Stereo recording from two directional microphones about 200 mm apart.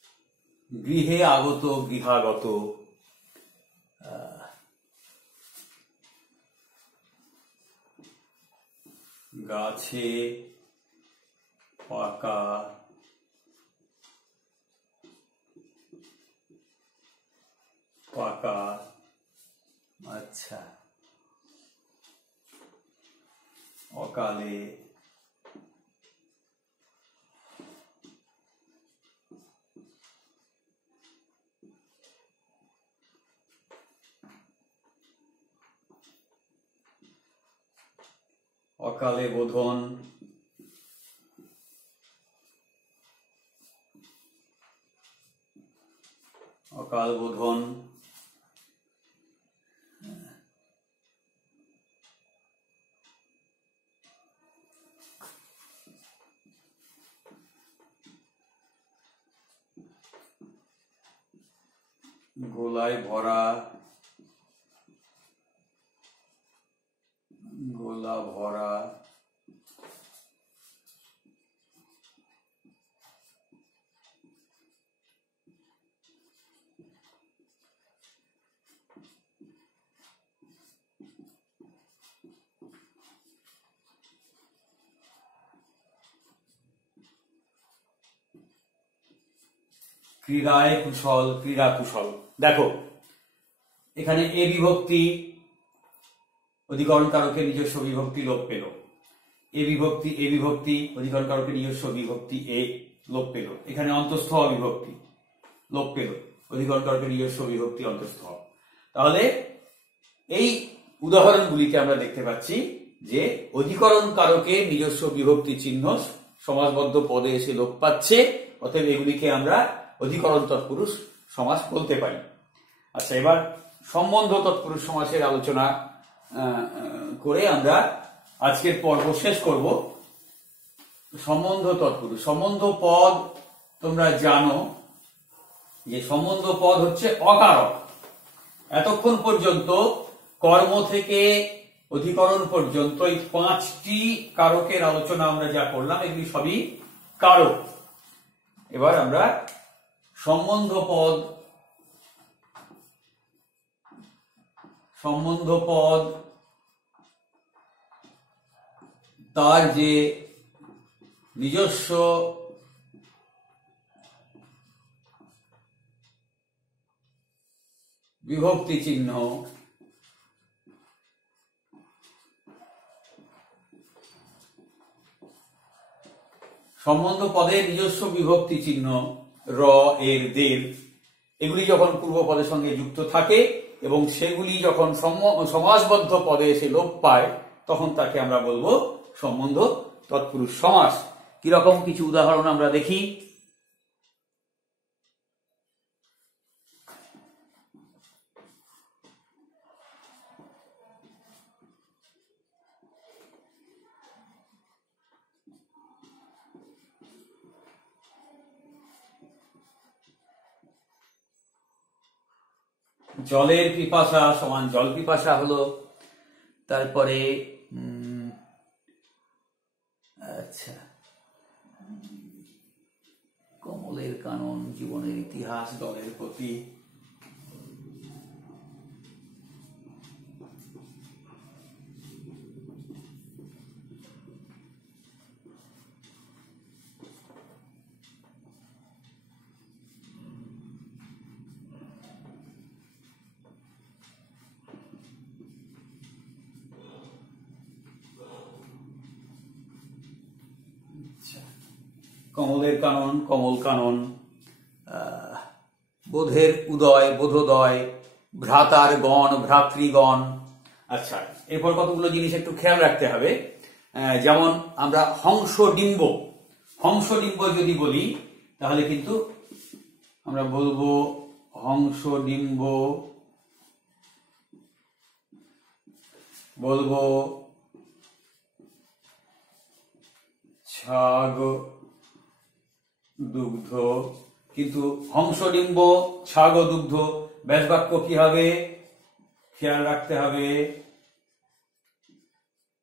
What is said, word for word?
গৃহে আগত গৃহাগত গাছে পাকা পাকা আচ্ছা অকালে অকালে বোধন অকাল বোধন গোলায় ভরা গোলা ভরা ক্রীড়ায় কুশল ক্রীড়া কুশল। দেখো এখানে এ বিভক্তি অধিকরণ কারকের নিজস্ব বিভক্তি লোপ পেল, এ বিভক্তি এ বিভক্তি অধিকরণ কারকের নিজস্ব বিভক্তি এ লোপ পেল, এখানে অন্তঃস্থ বিভক্তি লোপ পেল, অধিকরণ কারকের নিজস্ব বিভক্তি অন্তঃস্থ। তাহলে এই উদাহরণগুলিতে আমরা দেখতে পাচ্ছি যে অধিকরণ কারকের নিজস্ব বিভক্তি চিহ্ন সমাসবদ্ধ পদে এসে লোপ পাচ্ছে, অতএব এগুলিকে আমরা অধিকরণ তৎপুরুষ সমাস বলতে পারি। আচ্ছা, এবার সম্বন্ধ তৎপুরুষ সমাসের আলোচনা করে আমরা আজকের পর্ব শেষ করব। সম্বন্ধ তৎপুরুষ সম্বন্ধ পদ তোমরা জানো যে সম্বন্ধ পদ হচ্ছে অকারক। এতক্ষণ পর্যন্ত কর্ম থেকে অধিকরণ পর্যন্ত এই পাঁচটি কারকের আলোচনা আমরা যা করলাম এগুলি সবই কারক। এবার আমরা সম্বন্ধ পদ সম্বন্ধ পদ তার যে নিজস্ব বিভক্তি চিহ্ন সম্বন্ধ পদের নিজস্ব বিভক্তি চিহ্ন র এর দের এগুলি যখন পূর্ব পদের সঙ্গে যুক্ত থাকে এবং সেগুলি যখন সমাসবদ্ধ পদে এসে লোপ পায় তখন তাকে আমরা বলবো সম্বন্ধ তৎপুরুষ সমাস। কিরকম কিছু উদাহরণ আমরা দেখি। জলের পিপাসা সমান জল পিপাসা হলো, তারপরে আচ্ছা কমলের কানন জীবনের ইতিহাস দলের প্রতি, কমলের কানন কমল কানন, বোধের উদয় বোধোদয়, ভ্রাতার গণ ভ্রাতৃগণ। আচ্ছা, এরপর কতগুলো জিনিস একটু খেয়াল রাখতে হবে। যেমন আমরা হংসডিম্ব হংসডিম্ব যদি বলি তাহলে কিন্তু আমরা বলবো হংসডিম্ব বলবো ছাগ দুগ্ধ, কিন্তু হংসডিম্ব ছাগ দুগ্ধ ব্যাস বাক্য কি হবে খেয়াল রাখতে হবে।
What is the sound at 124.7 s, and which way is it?
Speech, 5° left (ahead or behind).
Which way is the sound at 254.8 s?
10° right (ahead or behind).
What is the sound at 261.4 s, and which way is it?
A man's voice, 10° right (ahead or behind).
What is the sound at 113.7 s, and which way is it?
Speech, 20° right (ahead or behind).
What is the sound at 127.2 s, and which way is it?
Speech, 10° right (ahead or behind).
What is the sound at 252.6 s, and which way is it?
A man's voice, 10° right (ahead or behind).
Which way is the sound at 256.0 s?
15° right (ahead or behind).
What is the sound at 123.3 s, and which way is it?
Speech, 15° right (ahead or behind).